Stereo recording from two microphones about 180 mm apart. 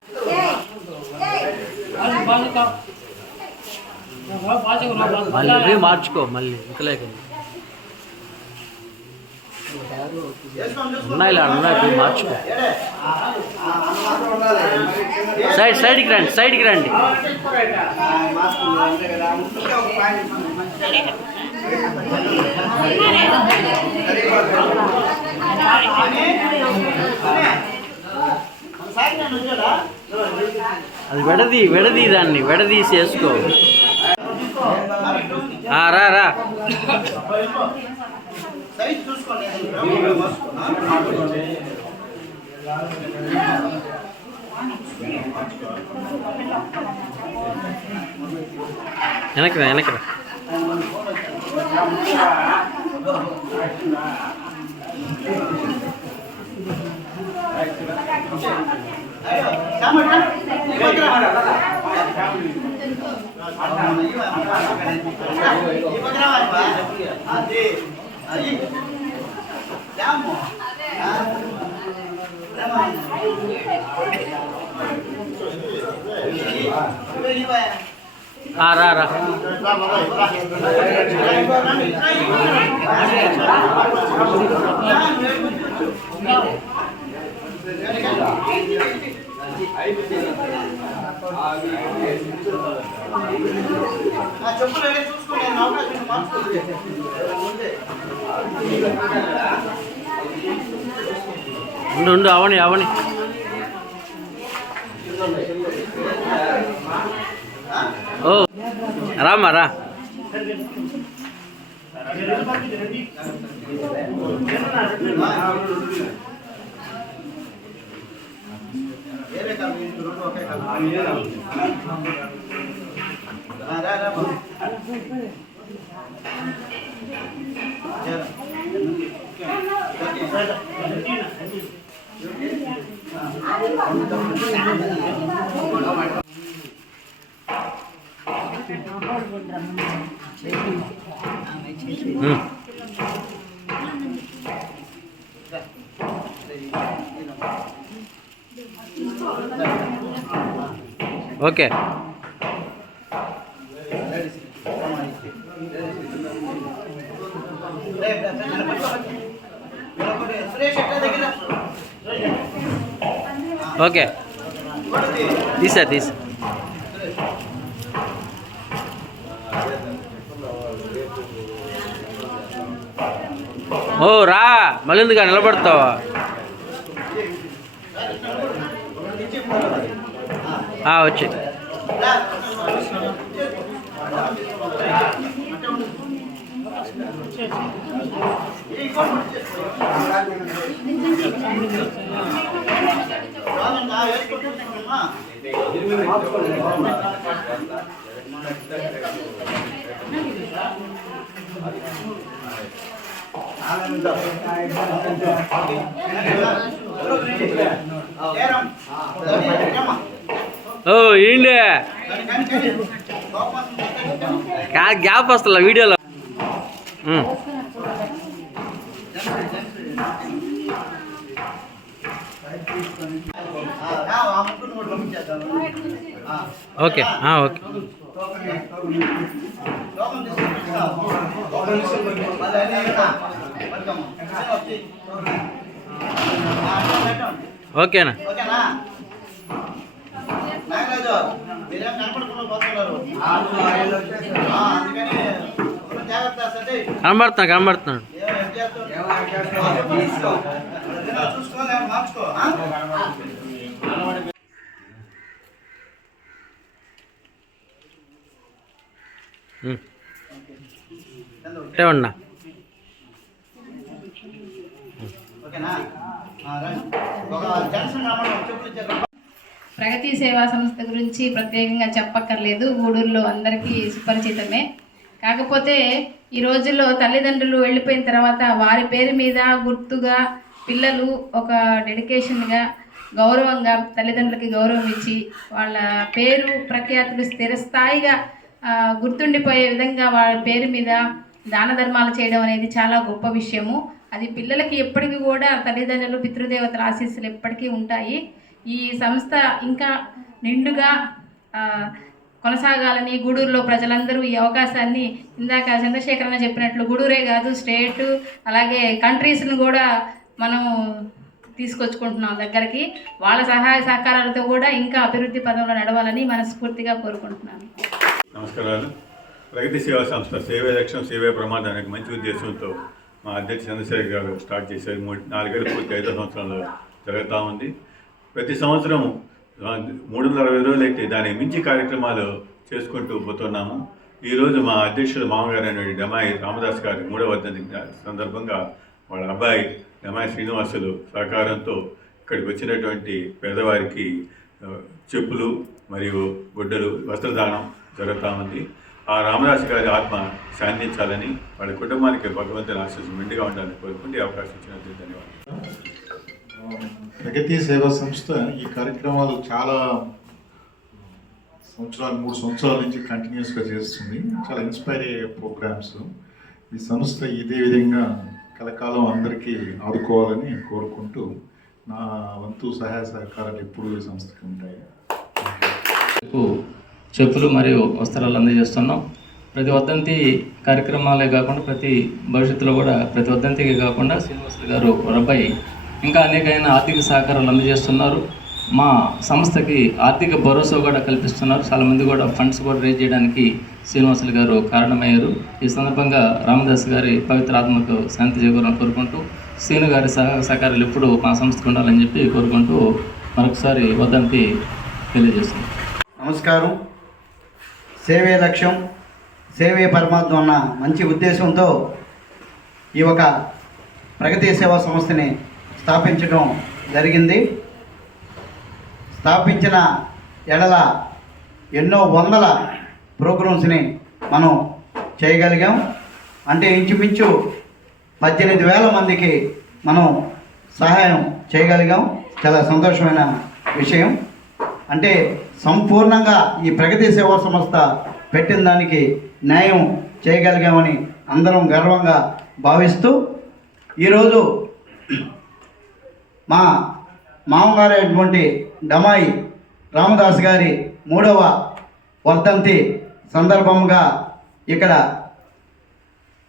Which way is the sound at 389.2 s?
70° left (ahead or behind).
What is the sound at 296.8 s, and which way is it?
Speech, 70° left (ahead or behind).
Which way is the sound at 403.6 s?
40° left (ahead or behind).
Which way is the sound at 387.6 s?
75° left (ahead or behind).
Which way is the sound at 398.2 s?
65° left (ahead or behind).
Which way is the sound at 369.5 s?
90° left.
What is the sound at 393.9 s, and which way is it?
A man's voice, 75° left (ahead or behind).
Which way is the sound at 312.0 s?
70° left (ahead or behind).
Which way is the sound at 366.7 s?
90° left.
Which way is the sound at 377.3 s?
55° left (ahead or behind).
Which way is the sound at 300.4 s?
65° left (ahead or behind).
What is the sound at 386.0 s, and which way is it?
A man's voice, 65° left (ahead or behind).